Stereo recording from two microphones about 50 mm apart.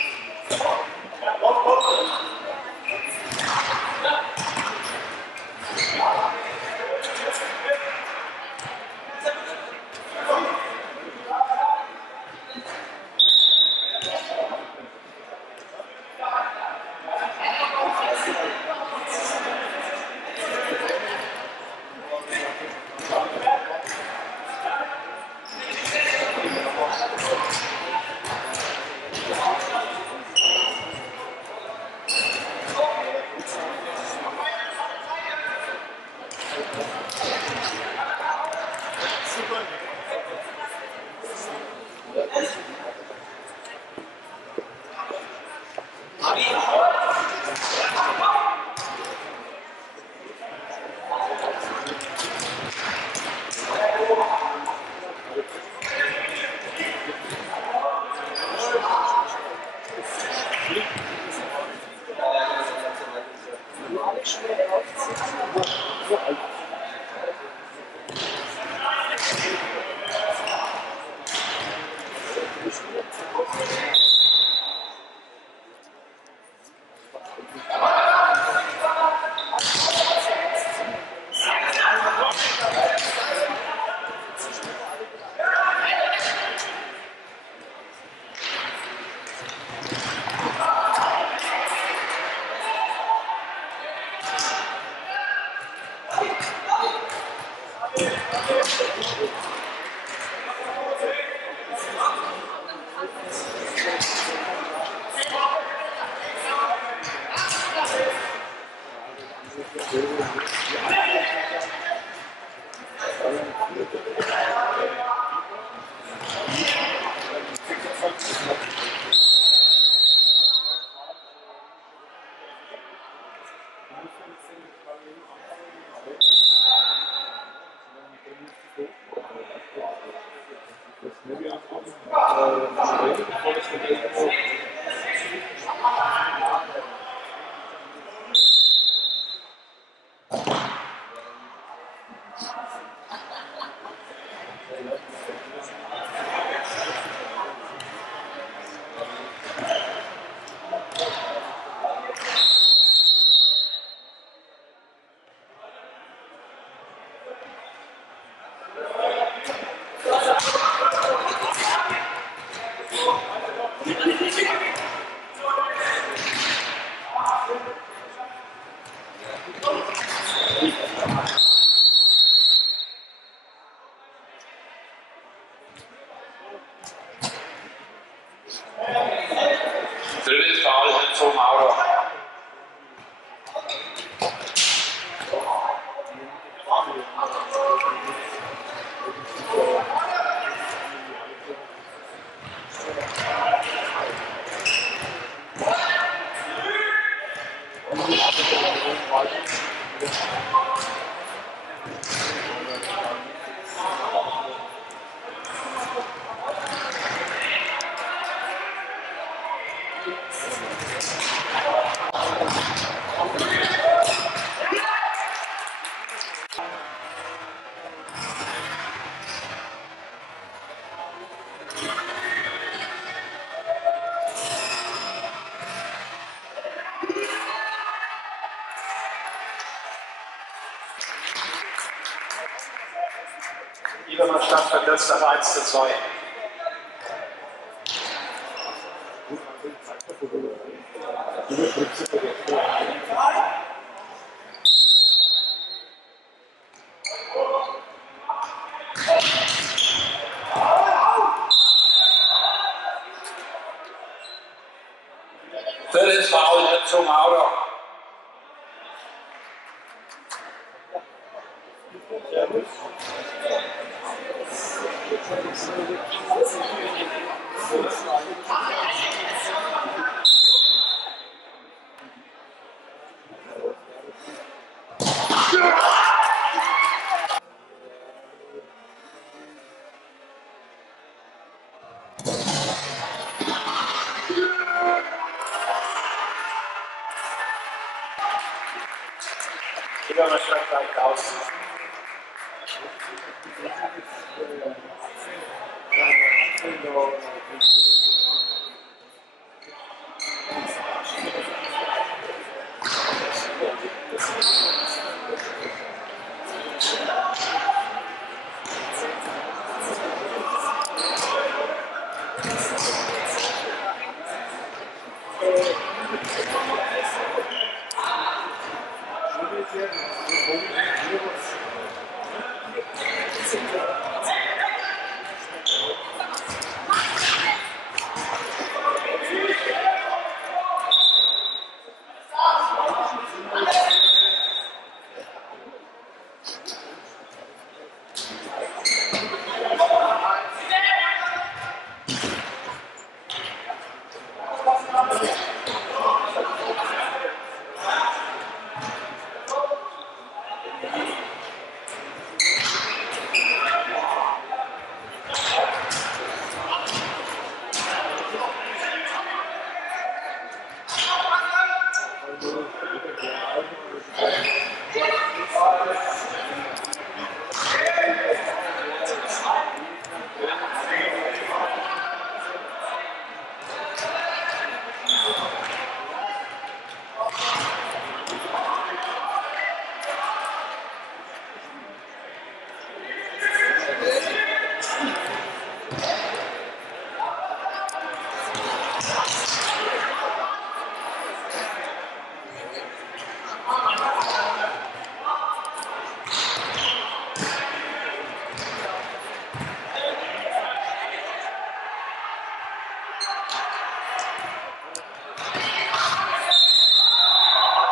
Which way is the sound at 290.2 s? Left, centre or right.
Centre.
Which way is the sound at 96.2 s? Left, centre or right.
Centre.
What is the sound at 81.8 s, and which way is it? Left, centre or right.
Basketball bounce, centre.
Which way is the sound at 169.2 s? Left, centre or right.
Centre.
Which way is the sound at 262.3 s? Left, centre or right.
Centre.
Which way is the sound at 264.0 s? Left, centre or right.
Centre.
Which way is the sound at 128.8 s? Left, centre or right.
Centre.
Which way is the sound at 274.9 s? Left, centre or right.
Centre.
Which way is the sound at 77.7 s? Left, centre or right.
Centre.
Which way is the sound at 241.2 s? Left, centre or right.
Centre.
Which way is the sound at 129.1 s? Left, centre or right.
Centre.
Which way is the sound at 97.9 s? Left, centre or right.
Centre.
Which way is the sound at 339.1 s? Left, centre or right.
Centre.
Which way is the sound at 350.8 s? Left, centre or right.
Centre.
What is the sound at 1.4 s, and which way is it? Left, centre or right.
Basketball bounce, centre.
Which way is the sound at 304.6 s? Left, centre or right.
Centre.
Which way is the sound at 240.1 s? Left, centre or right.
Right.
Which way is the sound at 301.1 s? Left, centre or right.
Centre.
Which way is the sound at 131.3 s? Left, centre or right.
Centre.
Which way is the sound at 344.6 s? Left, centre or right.
Centre.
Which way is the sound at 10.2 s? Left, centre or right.
Centre.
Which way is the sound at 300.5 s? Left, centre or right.
Centre.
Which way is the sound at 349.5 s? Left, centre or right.
Centre.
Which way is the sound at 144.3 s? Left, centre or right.
Centre.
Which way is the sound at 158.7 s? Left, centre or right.
Centre.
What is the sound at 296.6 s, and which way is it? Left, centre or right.
A man's voice, centre.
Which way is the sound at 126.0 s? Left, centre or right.
Centre.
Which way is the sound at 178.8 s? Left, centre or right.
Centre.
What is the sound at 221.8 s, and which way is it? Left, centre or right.
Music, centre.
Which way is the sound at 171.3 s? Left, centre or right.
Centre.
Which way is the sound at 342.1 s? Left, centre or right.
Centre.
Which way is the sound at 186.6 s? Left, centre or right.
Centre.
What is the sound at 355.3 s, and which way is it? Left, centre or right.
Basketball bounce, centre.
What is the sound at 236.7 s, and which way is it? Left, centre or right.
Basketball bounce, centre.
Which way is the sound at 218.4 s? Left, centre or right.
Centre.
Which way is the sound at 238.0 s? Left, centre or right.
Centre.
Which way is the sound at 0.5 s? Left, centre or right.
Centre.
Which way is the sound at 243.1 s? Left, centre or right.
Centre.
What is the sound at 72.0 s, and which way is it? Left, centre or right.
Speech, centre.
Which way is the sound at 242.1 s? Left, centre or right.
Centre.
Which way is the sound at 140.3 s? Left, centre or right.
Centre.